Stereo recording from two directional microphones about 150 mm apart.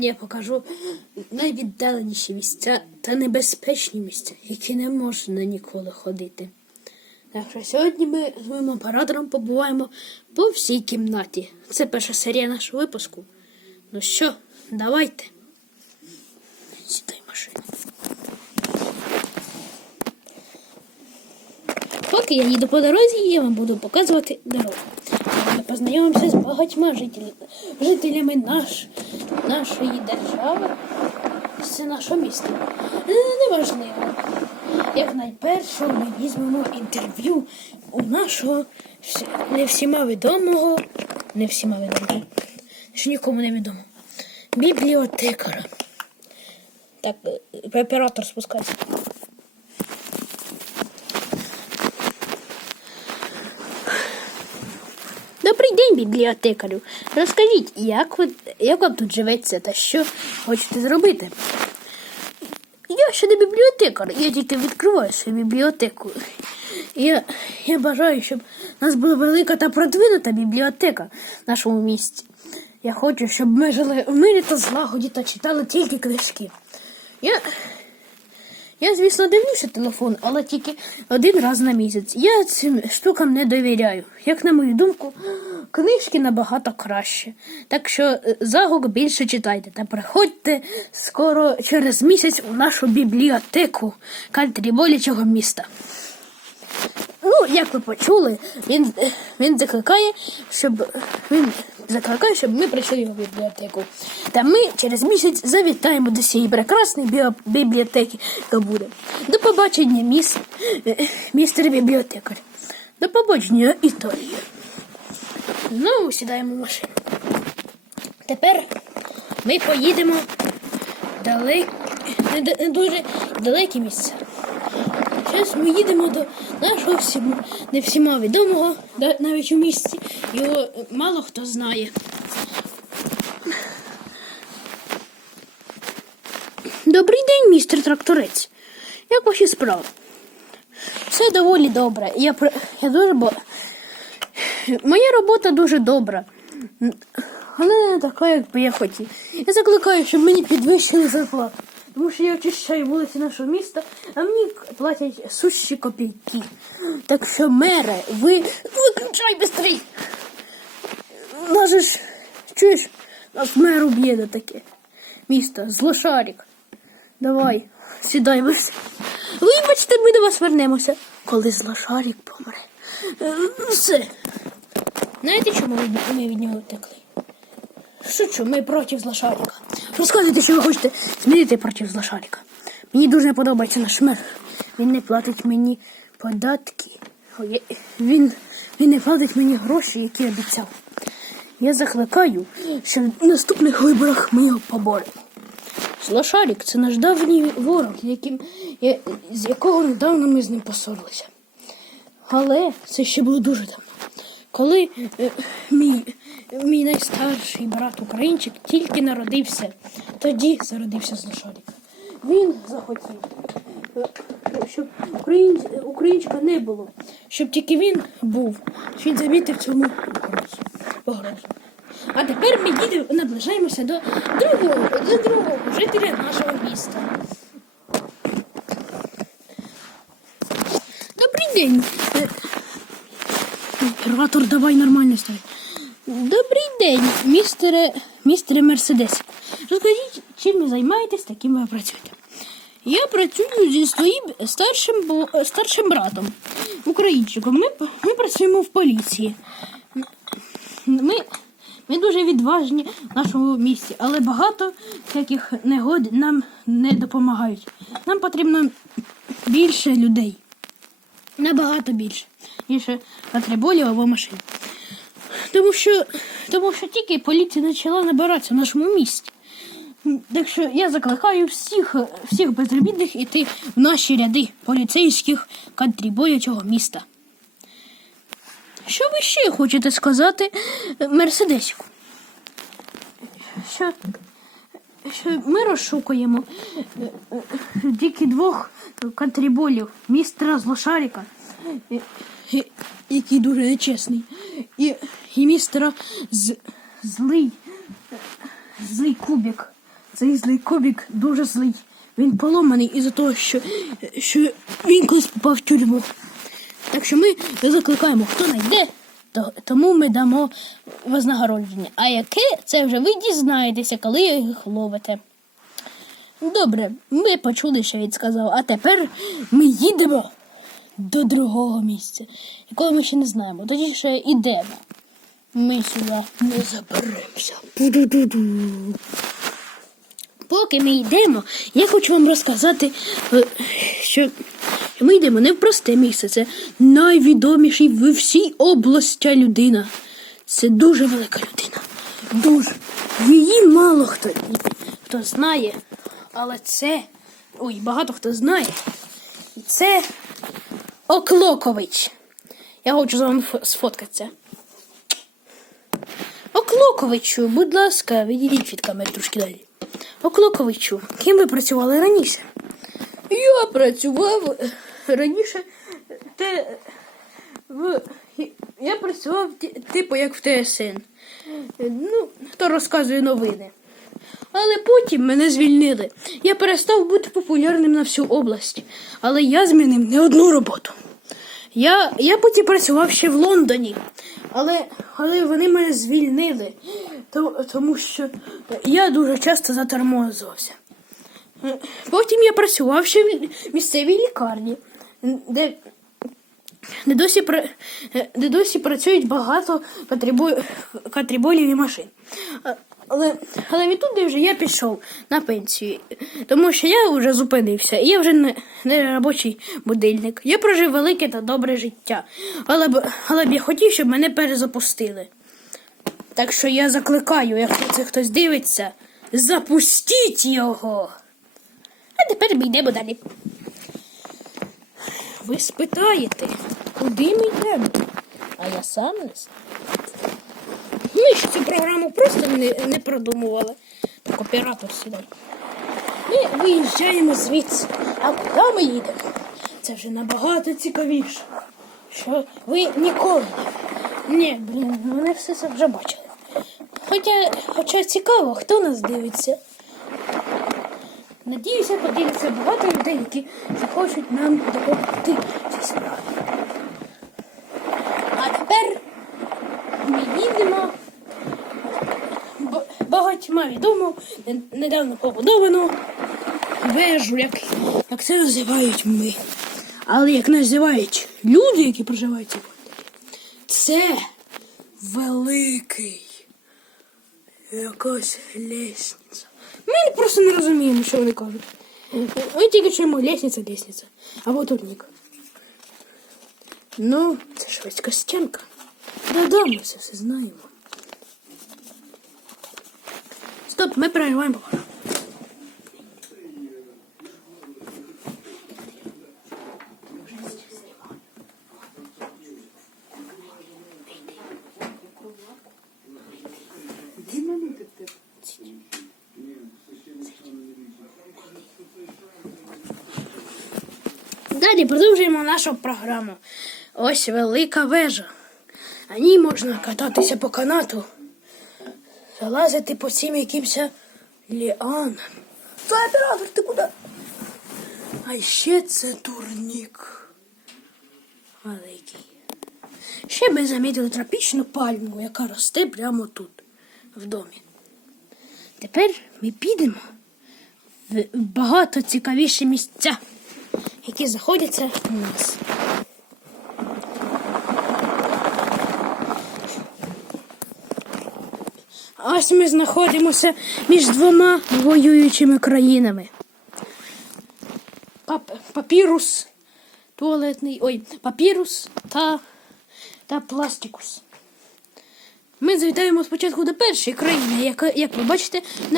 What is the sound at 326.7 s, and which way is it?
Speech, 40° left (ahead or behind).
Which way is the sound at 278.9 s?
40° left (ahead or behind).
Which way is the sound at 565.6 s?
Centre (ahead or behind).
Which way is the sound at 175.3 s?
60° left (ahead or behind).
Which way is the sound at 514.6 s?
50° left (ahead or behind).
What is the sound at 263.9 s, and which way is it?
A woman's voice, 50° left (ahead or behind).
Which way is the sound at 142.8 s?
20° left (ahead or behind).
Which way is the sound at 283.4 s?
25° left (ahead or behind).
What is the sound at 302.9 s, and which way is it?
Speech, 35° left (ahead or behind).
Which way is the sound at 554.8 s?
10° right (ahead or behind).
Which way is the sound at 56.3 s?
Centre (ahead or behind).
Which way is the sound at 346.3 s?
15° left (ahead or behind).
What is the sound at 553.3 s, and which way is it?
Speech, 20° left (ahead or behind).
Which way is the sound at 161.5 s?
20° left (ahead or behind).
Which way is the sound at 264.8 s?
35° left (ahead or behind).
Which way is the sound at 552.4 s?
30° left (ahead or behind).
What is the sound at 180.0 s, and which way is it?
A woman's voice, 25° left (ahead or behind).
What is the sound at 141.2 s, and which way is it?
Speech, 25° left (ahead or behind).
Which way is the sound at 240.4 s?
35° left (ahead or behind).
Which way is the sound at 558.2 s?
5° right (ahead or behind).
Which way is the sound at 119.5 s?
55° left (ahead or behind).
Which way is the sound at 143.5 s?
15° left (ahead or behind).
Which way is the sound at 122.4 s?
35° left (ahead or behind).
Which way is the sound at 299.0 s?
15° left (ahead or behind).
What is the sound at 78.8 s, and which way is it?
A woman's voice, 15° left (ahead or behind).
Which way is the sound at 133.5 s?
10° left (ahead or behind).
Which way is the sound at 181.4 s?
5° left (ahead or behind).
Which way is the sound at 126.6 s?
35° left (ahead or behind).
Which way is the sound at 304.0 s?
50° left (ahead or behind).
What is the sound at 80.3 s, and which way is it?
A woman's voice, centre (ahead or behind).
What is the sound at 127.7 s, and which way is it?
Speech, 50° left (ahead or behind).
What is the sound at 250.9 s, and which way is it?
Speech, 40° left (ahead or behind).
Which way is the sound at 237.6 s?
25° left (ahead or behind).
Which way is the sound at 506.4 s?
35° right (ahead or behind).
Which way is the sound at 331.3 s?
35° left (ahead or behind).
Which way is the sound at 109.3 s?
25° left (ahead or behind).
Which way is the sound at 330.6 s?
70° left (ahead or behind).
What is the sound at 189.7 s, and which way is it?
Speech, 15° left (ahead or behind).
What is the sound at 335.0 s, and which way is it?
Speech, 35° left (ahead or behind).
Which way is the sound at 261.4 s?
45° left (ahead or behind).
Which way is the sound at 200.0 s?
35° left (ahead or behind).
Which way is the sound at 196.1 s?
30° left (ahead or behind).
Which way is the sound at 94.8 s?
5° left (ahead or behind).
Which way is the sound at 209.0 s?
55° left (ahead or behind).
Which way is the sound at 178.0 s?
25° left (ahead or behind).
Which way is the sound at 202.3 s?
20° left (ahead or behind).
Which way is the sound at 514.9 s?
30° left (ahead or behind).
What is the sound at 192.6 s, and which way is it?
Speech, 25° left (ahead or behind).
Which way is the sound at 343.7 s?
25° left (ahead or behind).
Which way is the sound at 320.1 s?
40° left (ahead or behind).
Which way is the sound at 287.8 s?
10° left (ahead or behind).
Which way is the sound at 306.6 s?
65° left (ahead or behind).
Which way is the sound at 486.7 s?
Centre (ahead or behind).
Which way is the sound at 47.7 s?
45° left (ahead or behind).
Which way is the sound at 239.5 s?
50° left (ahead or behind).